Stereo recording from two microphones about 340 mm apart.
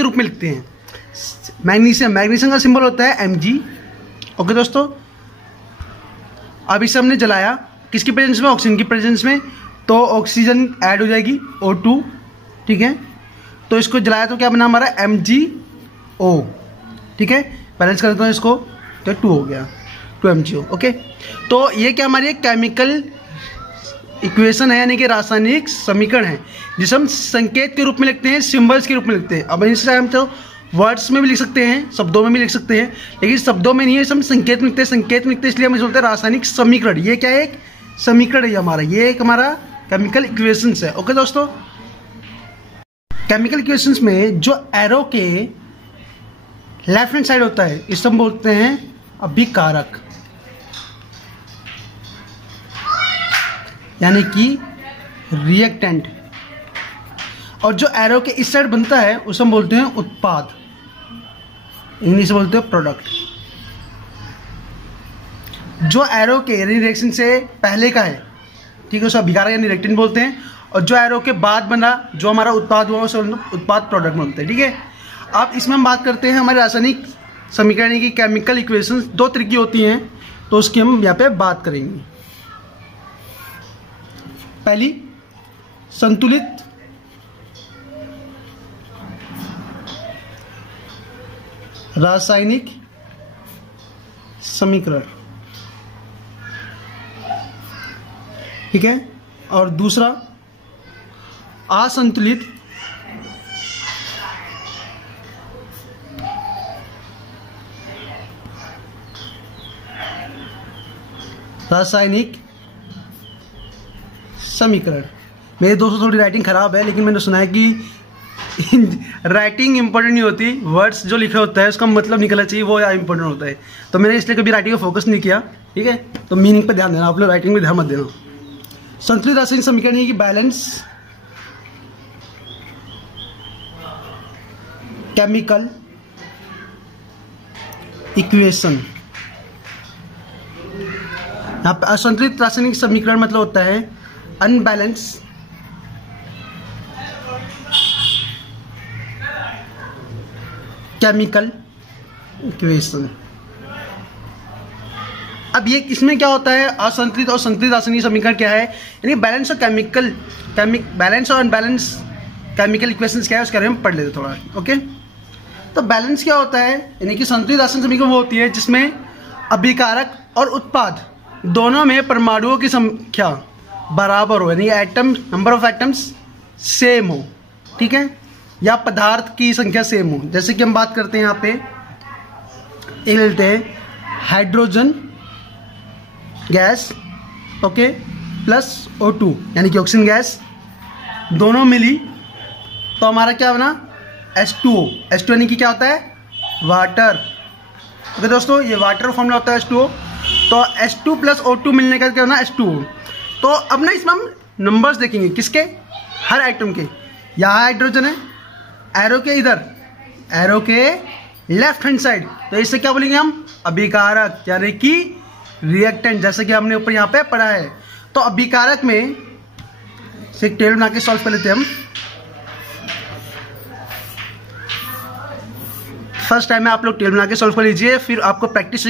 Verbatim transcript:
रूप में लिखते हैं मैग्नीशियम। मैग्नीशियम का सिंबल होता है एम जी। ओके दोस्तों, अब इसे हमने जलाया किसकी प्रेजेंस में, ऑक्सीजन की प्रेजेंस में, तो ऑक्सीजन ऐड हो जाएगी ओ टू, ठीक है। तो इसको जलाया तो क्या बना हमारा एम जी ओ, ठीक है। बैलेंस कर देता हूँ इसको, तो टू हो गया, to M G O. Okay, तो ये क्या हमारी केमिकल इक्वेशन है, यानी कि रासायनिक समीकरण है, जिसे हम संकेत के रूप में लिखते हैं, सिंबल्स के रूप में लिखते हैं। अब इनसे हम तो वर्ड्स में भी लिख सकते हैं, शब्दों में भी लिख सकते हैं, लेकिन शब्दों में नहीं है, हम संकेत में लिखते हैं। संकेत में लिखते हैं इसलिए हम इसे बोलते हैं रासायनिक समीकरण। ये क्या है, एक समीकरण है हमारा, ये एक हमारा केमिकल इक्वेशंस है। ओके दोस्तों, केमिकल इक्वेशंस में जो एरो के लेफ्ट हैंड साइड होता है इसे हम बोलते हैं अभिकारक, यानी कि रिएक्टेंट। और जो एरो के इस साइड बनता है उसे हम बोलते हैं उत्पाद, इंग्लिश में बोलते हैं प्रोडक्ट। जो एरो के यानी रिएक्शन से पहले का है, ठीक है, उसे अभिकारक यानी रिएक्टेंट बोलते हैं। और जो एरो के बाद बना, जो हमारा उत्पाद हुआ, उसे उत्पाद प्रोडक्ट बोलते हैं, ठीक है। अब इसमें हम बात करते हैं हमारे रासायनिक समीकरण की केमिकल इक्वेशंस दो तरह की होती हैं, तो उसकी हम यहाँ पे बात करेंगे। पहली संतुलित रासायनिक समीकरण, ठीक है। और दूसरा असंतुलित रासायनिक समीकरण। मेरे दोस्तों थोड़ी राइटिंग खराब है, लेकिन मैंने सुना है कि राइटिंग इंपॉर्टेंट नहीं होती, वर्ड्स जो लिखा होता है उसका मतलब निकलना चाहिए, वो इंपॉर्टेंट होता है। तो मैंने इसलिए कभी राइटिंग को फोकस नहीं किया, ठीक है। तो मीनिंग पे ध्यान देना, आप लोग राइटिंग में ध्यान मत देना। संतुलित रासायनिक समीकरण की बैलेंस केमिकल इक्वेशन। यहाँ पे असंतुलित रासायनिक समीकरण मतलब होता है अनबैलेंस केमिकल इक्वेशन। अब ये इसमें क्या होता है, असंतुलित और संतुलित रासायनिक समीकरण क्या है, यानी बैलेंस और केमिकल केमिक बैलेंस और अनबैलेंस केमिकल इक्वेशंस क्या है उसके बारे में पढ़ लेते थोड़ा। ओके, तो बैलेंस क्या होता है, यानी कि संतुलित रासायनिक समीकरण वो होती है जिसमें अभिकारक और उत्पाद दोनों में परमाणुओं की संख्या बराबर हो, यानी atom number of atoms same हो, ठीक है, या पदार्थ की संख्या सेम हो। जैसे कि हम बात करते हैं यहाँ पे एक लेते हैं hydrogen gas, okay, plus O two यानी कि ऑक्सीजन गैस, दोनों मिली तो हमारा क्या बना H two O. H two यानी कि क्या होता है वाटर। ओके दोस्तों, ये वाटर फॉर्मूला होता है एच टू ओ। तो H two plus O two मिलने का क्या होना एच टू ओ। तो अब ना इसमें हम नंबर्स देखेंगे किसके, हर आइटम के। यहाँ हाइड्रोजन है, एरो के इधर, एरो के लेफ्ट हैंड साइड, तो इससे क्या बोलेंगे हम अभिकारक यानी कि रिएक्टेंट, जैसे कि हमने ऊपर यहाँ पे पढ़ा है। तो अभिकारक में से एक टेबल बना के सॉल्व कर लेते हैं हम। फर्स्ट टाइम में आप लोग टेबल बना के सॉल्व कर लीजिए, फिर आपको प्रैक्टिस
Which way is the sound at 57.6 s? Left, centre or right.
Centre.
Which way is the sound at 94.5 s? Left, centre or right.
Left.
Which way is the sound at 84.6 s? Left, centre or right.
Centre.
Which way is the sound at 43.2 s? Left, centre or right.
Centre.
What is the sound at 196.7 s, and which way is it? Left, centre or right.
Speech, centre.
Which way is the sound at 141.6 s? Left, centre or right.
Centre.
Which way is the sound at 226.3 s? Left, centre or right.
Centre.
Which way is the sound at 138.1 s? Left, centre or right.
Left.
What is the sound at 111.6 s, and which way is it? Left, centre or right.
Speech, centre.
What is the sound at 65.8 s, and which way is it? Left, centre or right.
Speech, centre.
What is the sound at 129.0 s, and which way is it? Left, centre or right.
Speech, centre.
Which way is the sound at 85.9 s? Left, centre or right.
Left.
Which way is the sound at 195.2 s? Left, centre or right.
Centre.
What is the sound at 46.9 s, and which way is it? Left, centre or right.
Speech, centre.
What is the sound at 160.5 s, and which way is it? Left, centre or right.
A man's voice, centre.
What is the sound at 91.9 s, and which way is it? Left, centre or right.
Speech, left.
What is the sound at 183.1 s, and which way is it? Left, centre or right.
Speech, centre.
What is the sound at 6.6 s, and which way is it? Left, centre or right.
Speech, centre.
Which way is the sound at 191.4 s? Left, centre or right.
Centre.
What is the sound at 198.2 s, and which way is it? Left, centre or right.
Speech, centre.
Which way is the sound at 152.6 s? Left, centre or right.
Centre.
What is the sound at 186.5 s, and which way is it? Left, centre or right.
Speech, centre.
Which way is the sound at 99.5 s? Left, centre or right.
Left.